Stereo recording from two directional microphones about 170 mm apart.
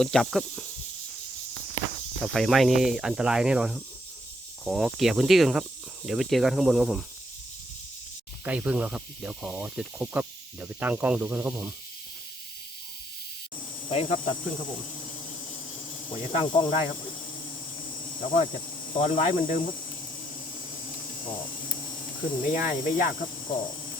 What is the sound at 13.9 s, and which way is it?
Speech, 35° left (ahead or behind).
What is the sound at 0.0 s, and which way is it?
Speech, centre (ahead or behind).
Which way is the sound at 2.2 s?
Centre (ahead or behind).